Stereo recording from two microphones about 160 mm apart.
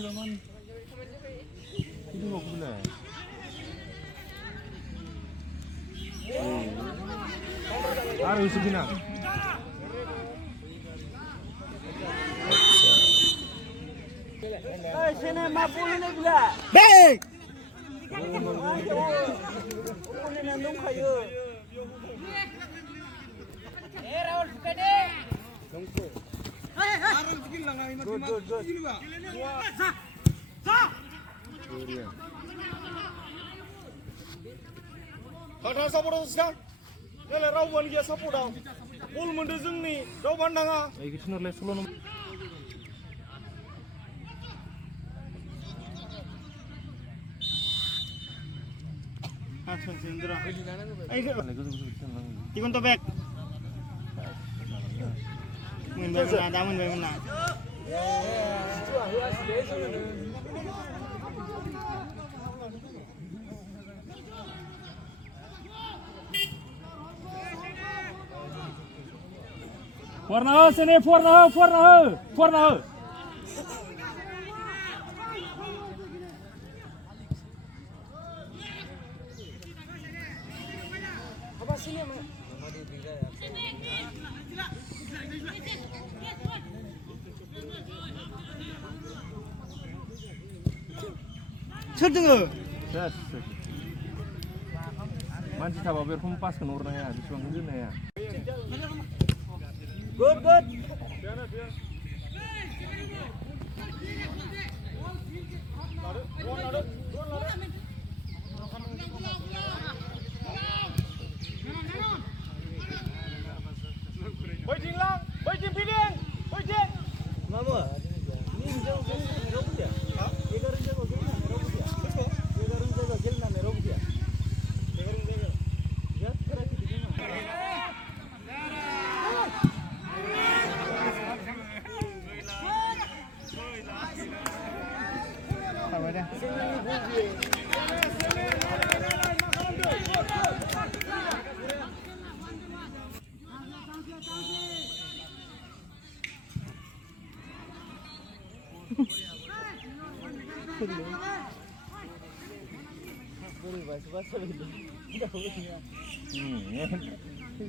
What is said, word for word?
Naman. Hindi mo pula. Ayo segina. Hey, sini mapuli na gula. Baik. Puli na nung kayo. Eh, Raul Fukade. Nungko. Hey, hey. Arang skill lang ay good, good, good. Sa. Sa. Kata support start. Lele Raul wan gya support daw. Bol munde jungni daw bandanga. Ei kisno le solo no. Action Sindra. Ay ko. Tikon to back. Mun ba na damun ba na. Forna sini forna forna forna. Apa sini mah? Cerdengo. Yes. Manci coba biar kompas ke nurnya, di suang gini ya. Good, good. Biar, biar. Lalu, lalu, lalu. Waiting lang, waiting pilih, waiting. Mama, ini jauh jauh merok dia. Ini garing jago gilna merok dia. Ini garing jago gilna merok dia. Ini garing jago. Ya, kerja di sini. Apa dia? Boleh bahasa bahasa itu. Hmm.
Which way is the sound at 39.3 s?
45° left (ahead or behind).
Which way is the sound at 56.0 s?
55° left (ahead or behind).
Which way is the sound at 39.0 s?
60° left (ahead or behind).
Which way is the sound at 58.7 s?
35° left (ahead or behind).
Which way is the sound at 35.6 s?
55° left (ahead or behind).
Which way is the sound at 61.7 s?
35° right (ahead or behind).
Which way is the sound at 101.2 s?
25° left (ahead or behind).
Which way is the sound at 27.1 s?
90° left.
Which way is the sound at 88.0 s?
Centre (ahead or behind).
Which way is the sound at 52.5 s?
55° left (ahead or behind).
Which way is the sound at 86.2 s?
35° right (ahead or behind).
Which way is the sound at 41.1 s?
10° left (ahead or behind).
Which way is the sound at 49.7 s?
60° left (ahead or behind).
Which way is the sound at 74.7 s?
85° left.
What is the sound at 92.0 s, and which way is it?
Speech, 70° left (ahead or behind).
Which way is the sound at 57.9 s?
40° left (ahead or behind).